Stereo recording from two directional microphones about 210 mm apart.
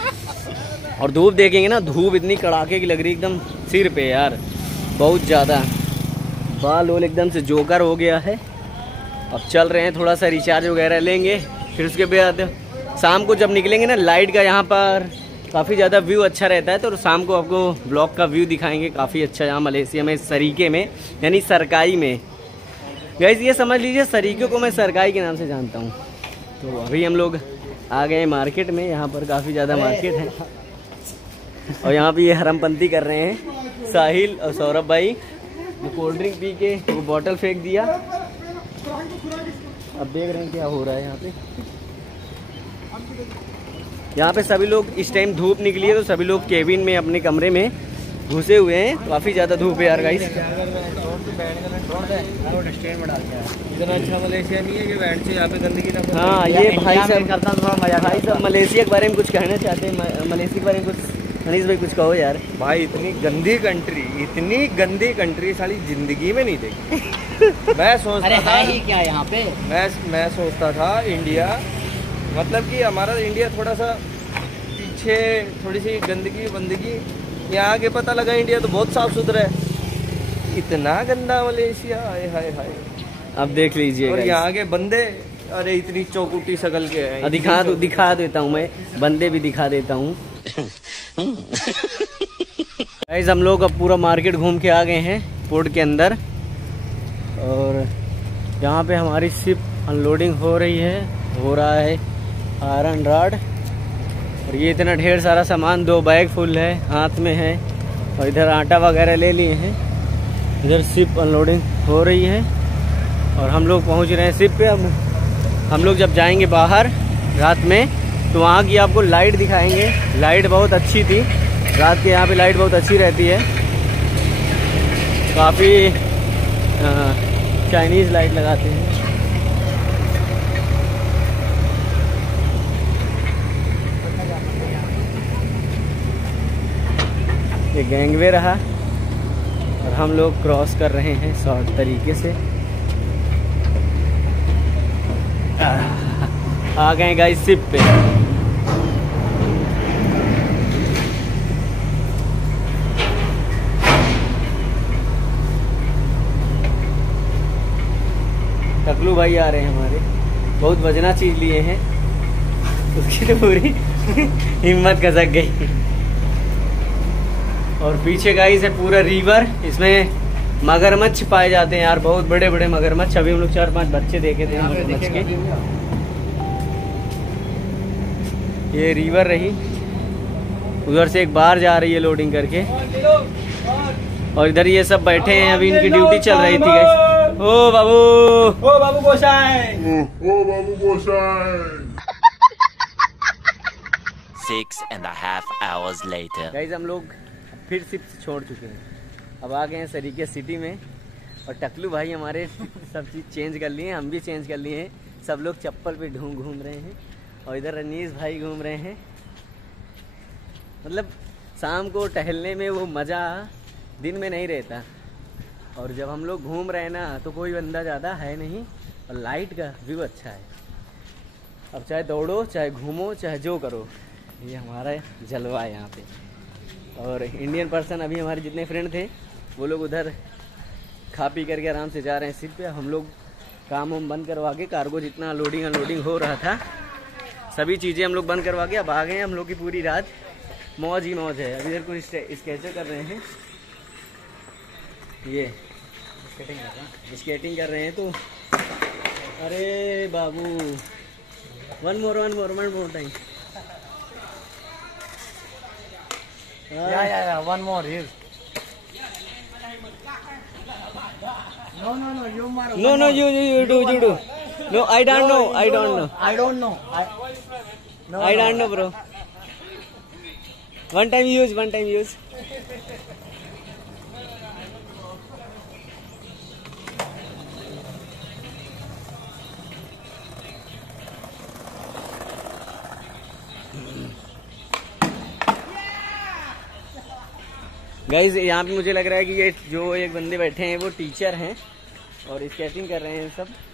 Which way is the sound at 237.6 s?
5° left (ahead or behind).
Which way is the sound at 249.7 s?
35° left (ahead or behind).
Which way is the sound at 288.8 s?
10° right (ahead or behind).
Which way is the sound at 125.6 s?
45° right (ahead or behind).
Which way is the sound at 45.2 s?
5° right (ahead or behind).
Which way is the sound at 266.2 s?
25° right (ahead or behind).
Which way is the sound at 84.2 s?
5° right (ahead or behind).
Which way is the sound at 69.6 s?
Centre (ahead or behind).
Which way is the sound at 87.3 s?
5° left (ahead or behind).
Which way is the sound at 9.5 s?
Centre (ahead or behind).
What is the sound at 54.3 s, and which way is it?
Speech, 55° right (ahead or behind).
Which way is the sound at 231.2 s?
5° right (ahead or behind).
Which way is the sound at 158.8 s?
10° left (ahead or behind).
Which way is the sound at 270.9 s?
25° left (ahead or behind).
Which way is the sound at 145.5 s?
15° left (ahead or behind).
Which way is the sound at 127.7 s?
10° right (ahead or behind).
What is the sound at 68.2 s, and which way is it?
Speech, 30° right (ahead or behind).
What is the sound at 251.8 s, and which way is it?
Speech, 45° left (ahead or behind).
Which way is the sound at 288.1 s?
25° left (ahead or behind).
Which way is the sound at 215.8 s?
Centre (ahead or behind).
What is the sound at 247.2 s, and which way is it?
Speech, 45° left (ahead or behind).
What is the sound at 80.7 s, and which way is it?
Speech, 5° right (ahead or behind).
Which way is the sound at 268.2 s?
30° left (ahead or behind).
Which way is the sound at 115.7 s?
Centre (ahead or behind).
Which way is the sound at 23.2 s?
5° right (ahead or behind).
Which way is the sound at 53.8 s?
30° right (ahead or behind).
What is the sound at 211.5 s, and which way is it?
Speech, centre (ahead or behind).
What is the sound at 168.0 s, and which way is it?
Speech, centre (ahead or behind).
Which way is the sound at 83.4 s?
5° left (ahead or behind).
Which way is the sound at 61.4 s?
10° left (ahead or behind).